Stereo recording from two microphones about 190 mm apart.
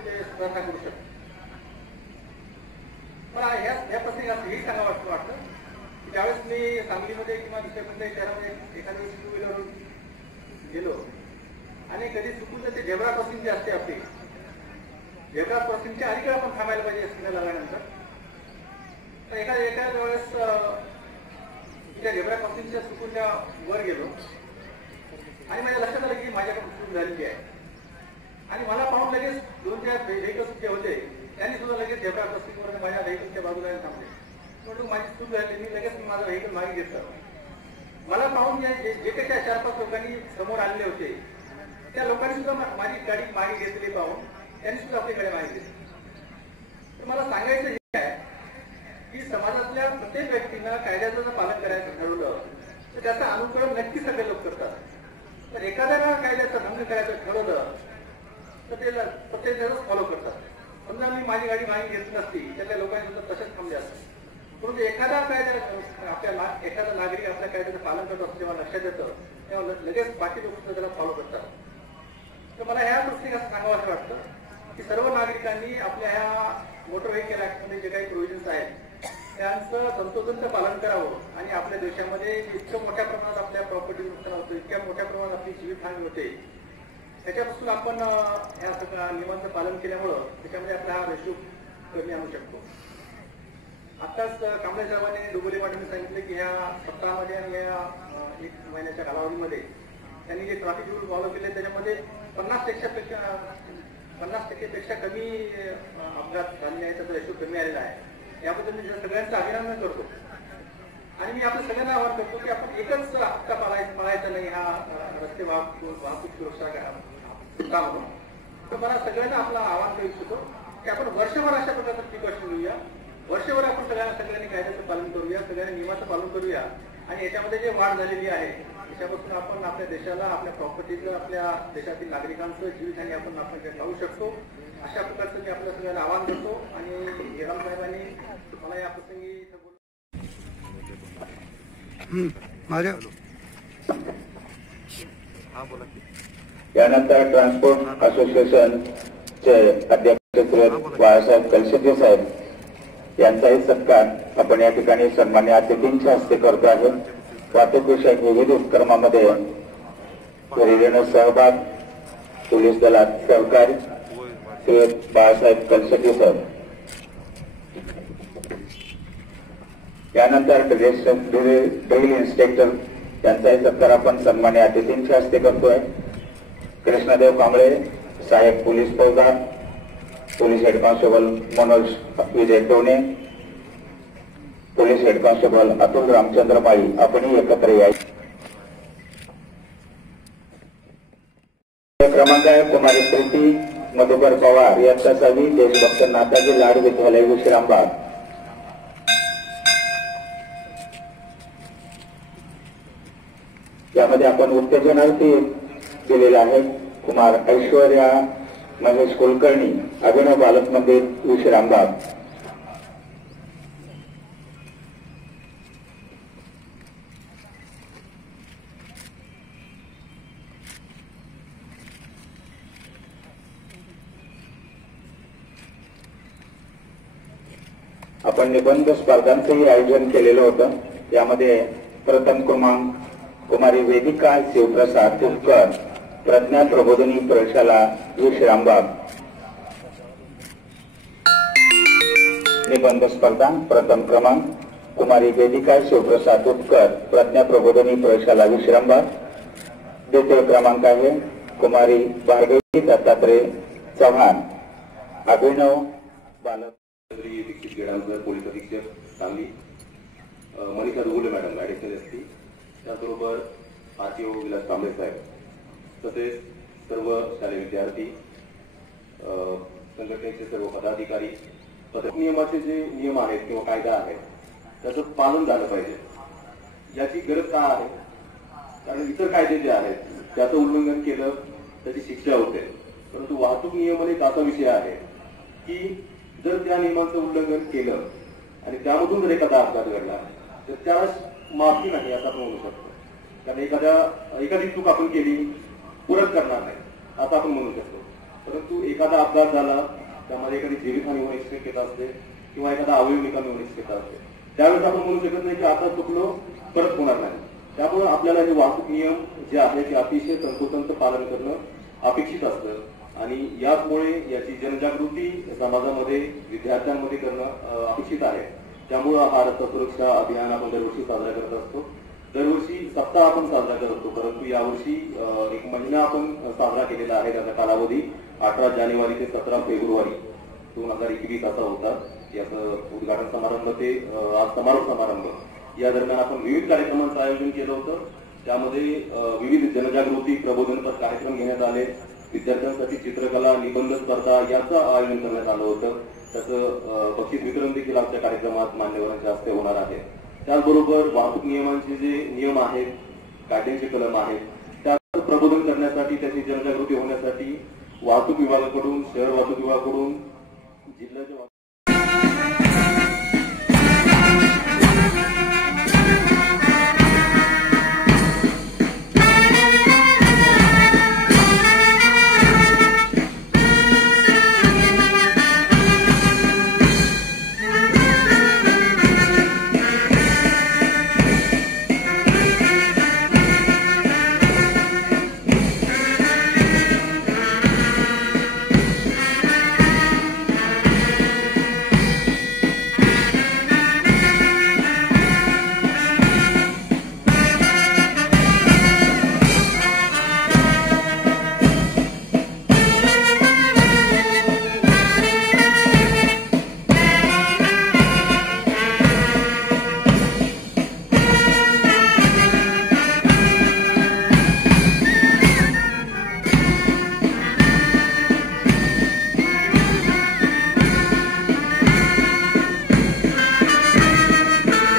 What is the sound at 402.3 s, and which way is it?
Music, 30° right (ahead or behind).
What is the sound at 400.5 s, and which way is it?
Music, 20° right (ahead or behind).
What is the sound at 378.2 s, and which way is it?
Music, 70° right (ahead or behind).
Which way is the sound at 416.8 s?
90° right.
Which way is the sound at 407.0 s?
Centre (ahead or behind).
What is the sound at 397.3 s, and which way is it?
Music, 60° right (ahead or behind).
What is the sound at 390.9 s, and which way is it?
Music, 90° right.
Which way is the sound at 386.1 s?
55° right (ahead or behind).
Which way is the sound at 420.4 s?
80° right.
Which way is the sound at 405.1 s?
5° right (ahead or behind).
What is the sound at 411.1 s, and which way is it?
Music, 40° right (ahead or behind).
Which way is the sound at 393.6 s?
70° right (ahead or behind).